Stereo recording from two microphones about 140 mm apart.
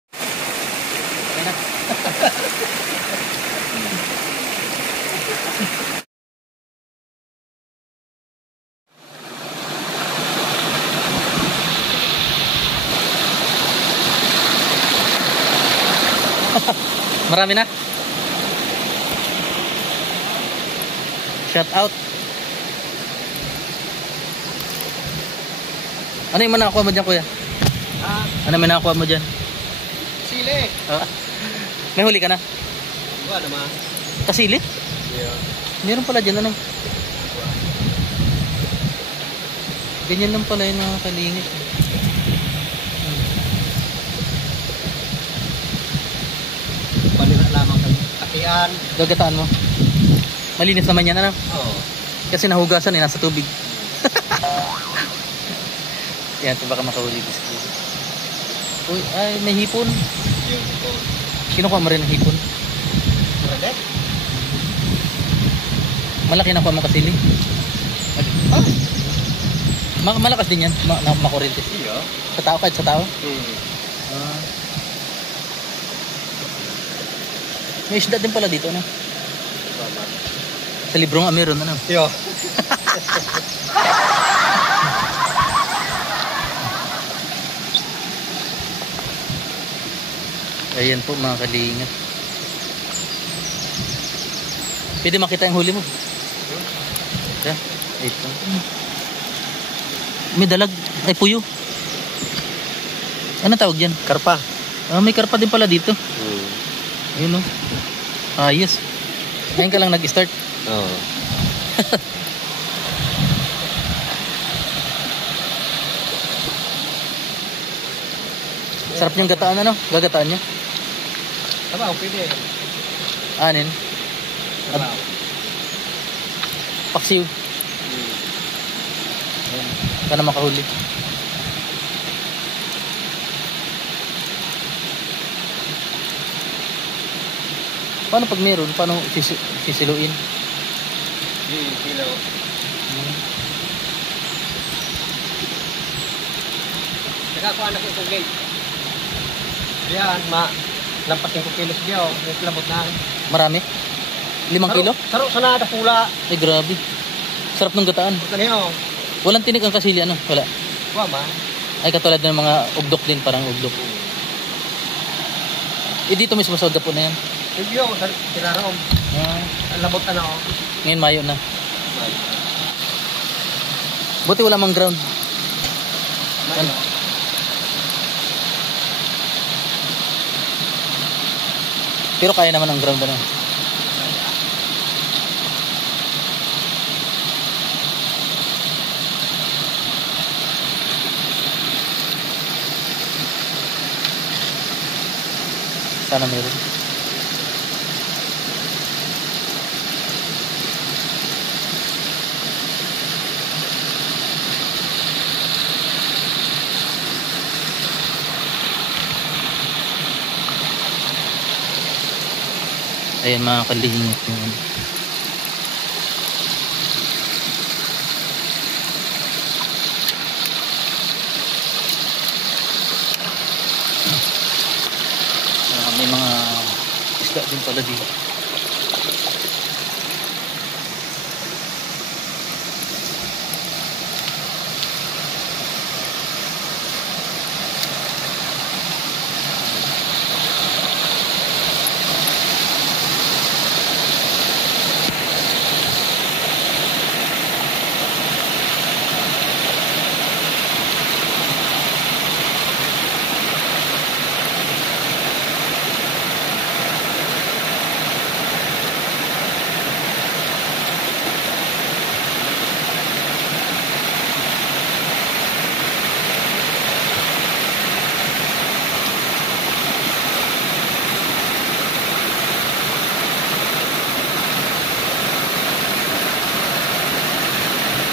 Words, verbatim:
Marami na. Shout out. Ano yung manakuha mo dyan, kuya? Ah, ano yung manakuha mo dyan? Sili. Oh. May huli ka na? Wala naman. Kasili? Yeah. Meron pala dyan, ano? Ganyan lang pala yung nakalingit. Palira lamang kami. Kapian. Gagataan mo? Malinis naman yan, ano? Oo. Kasi nahugasan eh, nasa tubig. Yan, ito baka makahuli. Uy, ay, may hipon. Yung hipon. Kinukuha mo rin ang hipon? Maradet? Malaki na kuha mo kasili? Ah? Ma malakas din yan? Ma na makurintis? Iyo. Sa tao, kahit sa tao? Hmm. Ah. May isda din pala dito, ano? Sa libro nga meron, ano? Iyo. Ayan po mga kalingap. Pwede makita yung huli mo. Yeah, ito. May dalag. Ay puyo. Ano tawag yan? Karpa. Ah, may karpa din pala dito. Hmm. Ayun o. Ayos. Ngayon ka lang nag-start. Oo. Oh. Sarap niyang gataan, ano? Gagataan niya? Sabaw, pwede. Anin? Sabaw. Paksiw. Hmm. Ayan. Sana makahuli. Paano pag meron? Paano sis sisiluin? Hmm, silaw. Hmm. Nakakuha na ko sa gate. Ayan, ma. Lampas yung kilos diyo, yung labot na. Marami? Limang kilo? Saro, sana ada pula. Ay, grabe. Sarap ng gataan. Ano? Walang tinik ang kasili, ano? Wala? Wala ma. Ay, katulad ng mga ugdok din, parang ugdok. Eh, dito mismo sa dapo na yan? Hindi yun, tinarom. Ah. Ang labot ano. Ngayon, mayo na. Mayo. Buti wala mang ground. Mayo. Ano? Pero kaya naman ang ground ano. Sana meron. Ayan mga kalingap yun. Uh, may mga isda din pala dito.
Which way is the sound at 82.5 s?
20° left (ahead or behind).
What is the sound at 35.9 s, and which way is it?
A man's voice, 15° left (ahead or behind).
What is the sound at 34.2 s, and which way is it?
A man's voice, 15° left (ahead or behind).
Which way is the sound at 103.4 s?
15° left (ahead or behind).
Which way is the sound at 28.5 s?
10° left (ahead or behind).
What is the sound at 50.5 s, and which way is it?
Speech, 15° left (ahead or behind).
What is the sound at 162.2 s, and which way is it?
Speech, 30° left (ahead or behind).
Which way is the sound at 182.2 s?
25° left (ahead or behind).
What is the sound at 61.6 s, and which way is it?
Speech, 15° left (ahead or behind).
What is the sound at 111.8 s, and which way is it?
Speech, 30° left (ahead or behind).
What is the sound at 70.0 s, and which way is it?
Speech, 30° left (ahead or behind).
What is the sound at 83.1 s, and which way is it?
Frog, centre (ahead or behind).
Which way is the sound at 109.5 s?
25° left (ahead or behind).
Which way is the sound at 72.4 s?
25° left (ahead or behind).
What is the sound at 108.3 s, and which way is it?
Speech, 10° left (ahead or behind).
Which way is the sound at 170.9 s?
30° left (ahead or behind).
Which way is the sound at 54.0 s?
20° left (ahead or behind).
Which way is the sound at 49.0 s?
20° left (ahead or behind).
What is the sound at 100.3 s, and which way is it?
Speech, 10° left (ahead or behind).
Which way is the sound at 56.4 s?
10° left (ahead or behind).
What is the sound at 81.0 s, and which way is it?
Speech, 25° left (ahead or behind).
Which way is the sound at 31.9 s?
15° left (ahead or behind).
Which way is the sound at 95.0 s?
30° left (ahead or behind).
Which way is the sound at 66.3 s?
20° left (ahead or behind).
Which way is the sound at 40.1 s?
20° left (ahead or behind).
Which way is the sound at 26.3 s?
10° left (ahead or behind).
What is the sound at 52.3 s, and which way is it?
Speech, 25° left (ahead or behind).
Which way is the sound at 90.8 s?
15° left (ahead or behind).